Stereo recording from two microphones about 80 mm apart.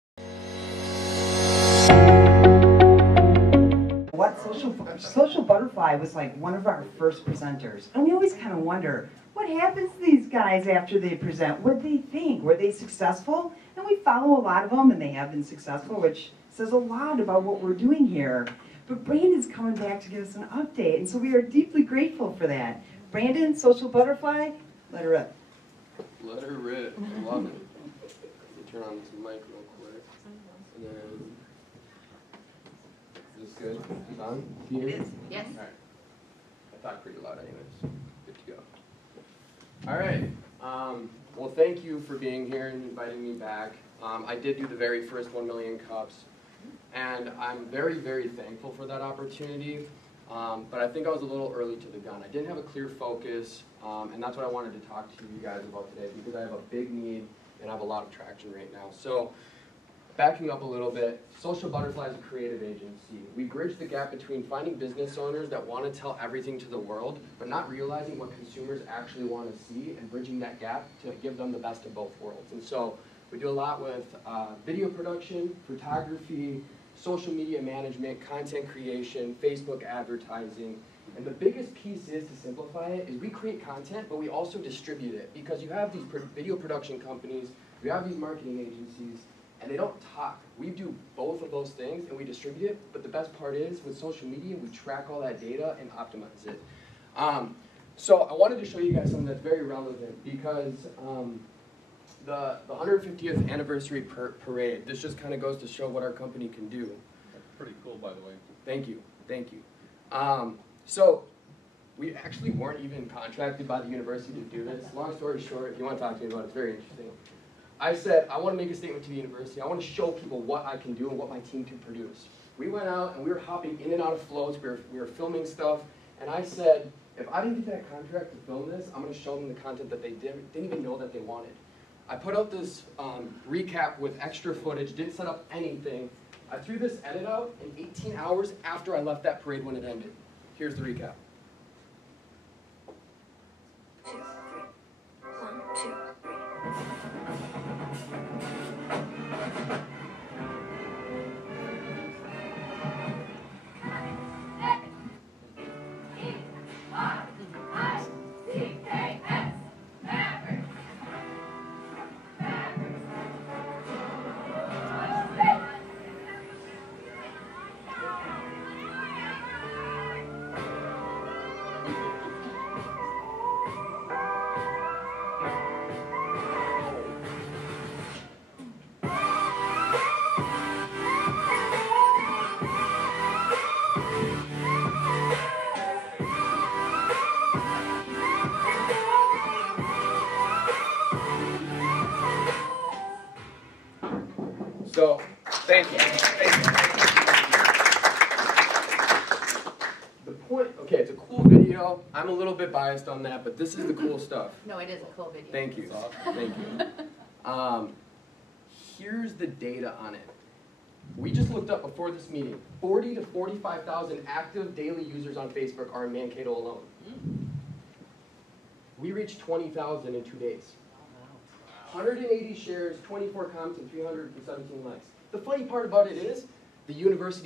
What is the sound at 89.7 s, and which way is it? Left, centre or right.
Speech, centre.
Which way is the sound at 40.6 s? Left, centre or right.
Centre.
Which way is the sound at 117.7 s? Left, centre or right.
Centre.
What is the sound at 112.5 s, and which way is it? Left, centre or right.
Speech, centre.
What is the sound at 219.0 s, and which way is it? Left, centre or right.
Speech, centre.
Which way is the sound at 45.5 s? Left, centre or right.
Centre.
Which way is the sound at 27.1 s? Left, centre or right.
Centre.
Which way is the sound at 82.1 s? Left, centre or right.
Centre.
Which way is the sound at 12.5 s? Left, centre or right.
Centre.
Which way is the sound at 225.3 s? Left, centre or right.
Centre.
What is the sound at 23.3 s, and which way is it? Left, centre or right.
A man's voice, centre.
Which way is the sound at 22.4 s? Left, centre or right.
Centre.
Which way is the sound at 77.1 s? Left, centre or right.
Centre.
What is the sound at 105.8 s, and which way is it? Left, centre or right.
Speech, centre.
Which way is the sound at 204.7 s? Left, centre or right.
Right.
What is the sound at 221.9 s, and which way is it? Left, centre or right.
Speech, centre.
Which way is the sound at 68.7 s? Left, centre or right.
Centre.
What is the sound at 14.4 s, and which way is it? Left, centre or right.
Speech, centre.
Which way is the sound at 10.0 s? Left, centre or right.
Centre.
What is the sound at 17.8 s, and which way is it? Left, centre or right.
Speech, centre.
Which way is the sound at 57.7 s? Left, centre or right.
Centre.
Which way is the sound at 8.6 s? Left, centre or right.
Centre.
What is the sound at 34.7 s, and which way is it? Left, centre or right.
A man's voice, centre.